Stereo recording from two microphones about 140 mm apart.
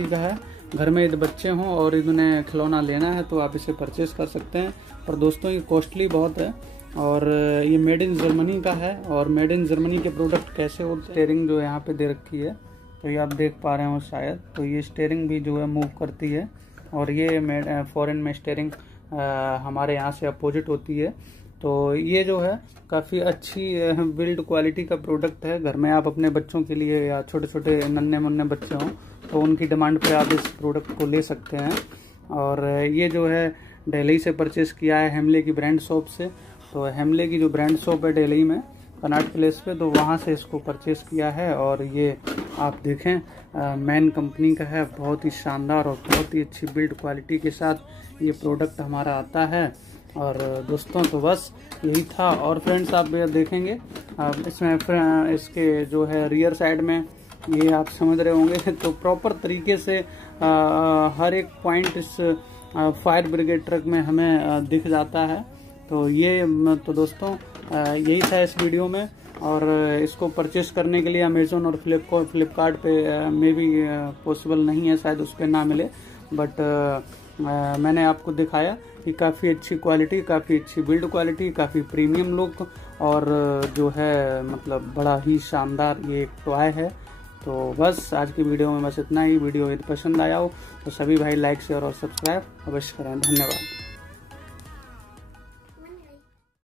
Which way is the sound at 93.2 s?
Centre (ahead or behind).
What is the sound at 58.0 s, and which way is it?
Speech, 20° left (ahead or behind).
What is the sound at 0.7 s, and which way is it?
Speech, 40° right (ahead or behind).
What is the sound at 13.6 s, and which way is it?
Speech, 15° left (ahead or behind).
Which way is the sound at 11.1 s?
25° left (ahead or behind).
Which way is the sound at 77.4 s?
15° left (ahead or behind).